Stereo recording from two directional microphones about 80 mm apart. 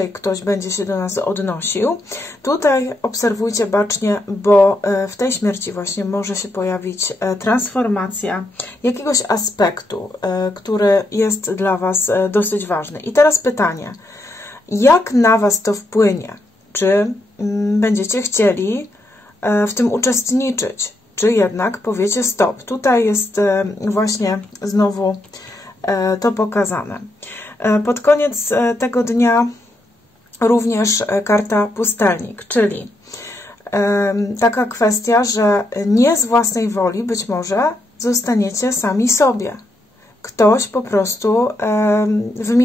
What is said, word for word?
ktoś będzie się do nas odnosił. Tutaj obserwujcie bacznie, bo w tej śmierci właśnie może się pojawić transformacja jakiegoś aspektu, który jest dla Was dosyć ważny. I teraz pytanie, jak na Was to wpłynie? Czy będziecie chcieli w tym uczestniczyć? Czy jednak powiecie stop? Tutaj jest właśnie znowu to pokazane. Pod koniec tego dnia również karta pustelnik, czyli taka kwestia, że nie z własnej woli być może zostaniecie sami sobie. Ktoś po prostu wymiga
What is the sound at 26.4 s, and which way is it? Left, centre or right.
Speech, left.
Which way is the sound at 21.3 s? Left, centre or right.
Left.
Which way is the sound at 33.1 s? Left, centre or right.
Left.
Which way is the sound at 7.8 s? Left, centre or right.
Centre.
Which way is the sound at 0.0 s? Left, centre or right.
Left.